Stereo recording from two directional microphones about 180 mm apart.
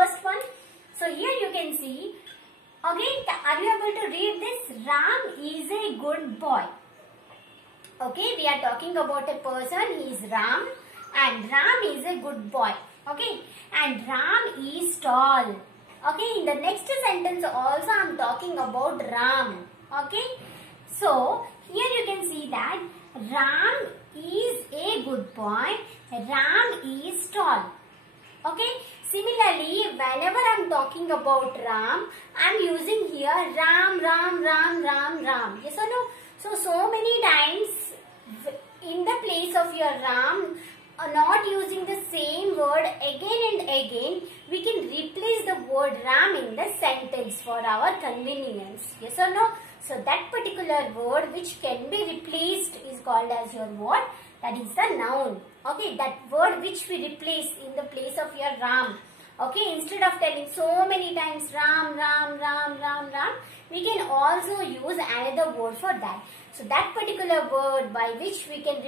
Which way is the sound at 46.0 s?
15° left (ahead or behind).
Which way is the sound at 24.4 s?
10° left (ahead or behind).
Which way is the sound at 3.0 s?
10° left (ahead or behind).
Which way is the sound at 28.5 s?
15° left (ahead or behind).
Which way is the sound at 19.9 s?
15° left (ahead or behind).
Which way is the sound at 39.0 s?
15° left (ahead or behind).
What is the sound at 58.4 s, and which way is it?
Child singing, 10° left (ahead or behind).